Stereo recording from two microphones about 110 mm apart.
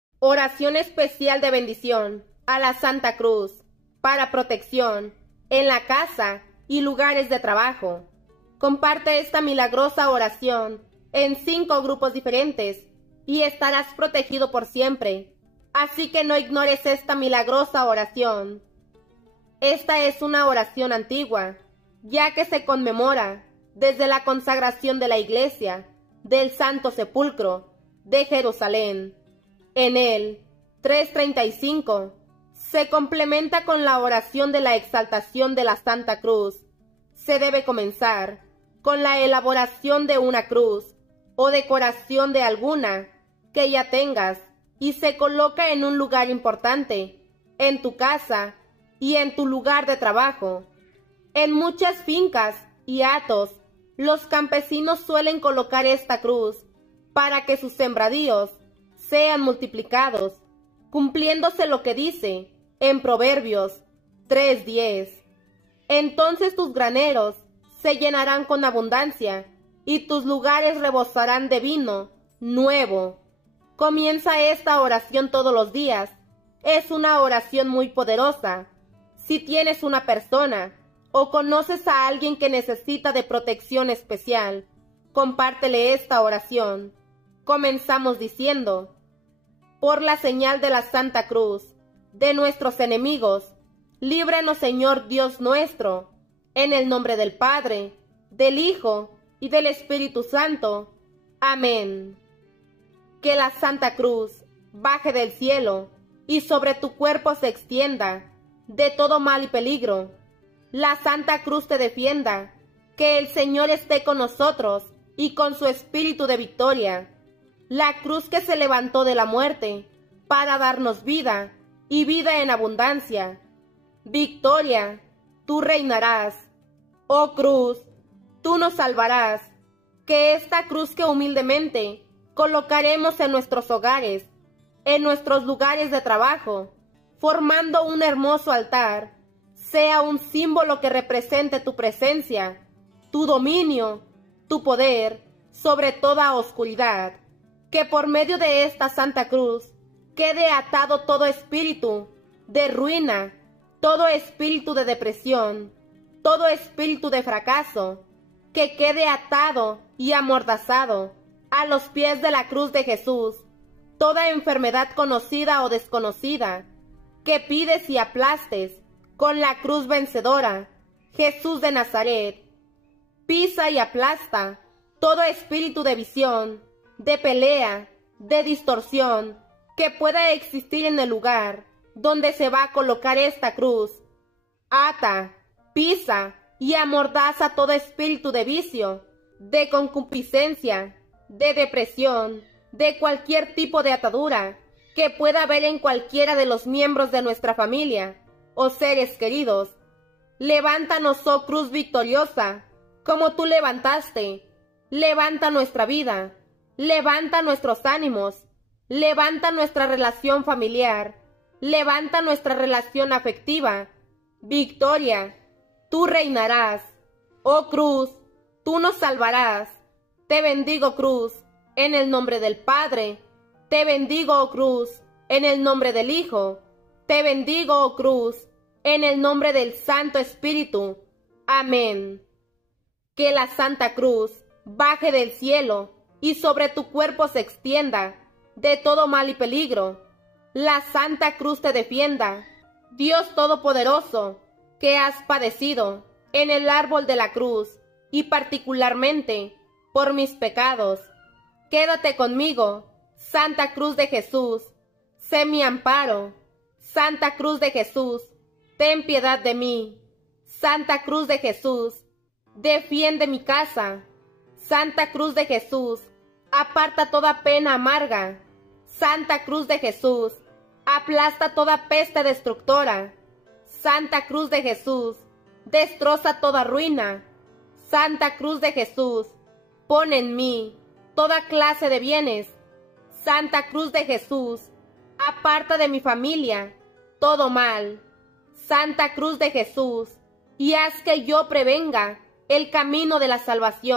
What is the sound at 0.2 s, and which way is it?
A woman's voice, 20° right (ahead or behind).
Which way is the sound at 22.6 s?
25° right (ahead or behind).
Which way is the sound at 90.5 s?
25° right (ahead or behind).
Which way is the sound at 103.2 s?
25° right (ahead or behind).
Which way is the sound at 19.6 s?
25° right (ahead or behind).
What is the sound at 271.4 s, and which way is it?
A woman's voice, 20° right (ahead or behind).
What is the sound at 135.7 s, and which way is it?
A woman's voice, 25° right (ahead or behind).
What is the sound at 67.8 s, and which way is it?
A woman's voice, 25° right (ahead or behind).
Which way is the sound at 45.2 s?
25° right (ahead or behind).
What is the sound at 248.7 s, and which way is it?
A woman's voice, 20° right (ahead or behind).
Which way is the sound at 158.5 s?
20° right (ahead or behind).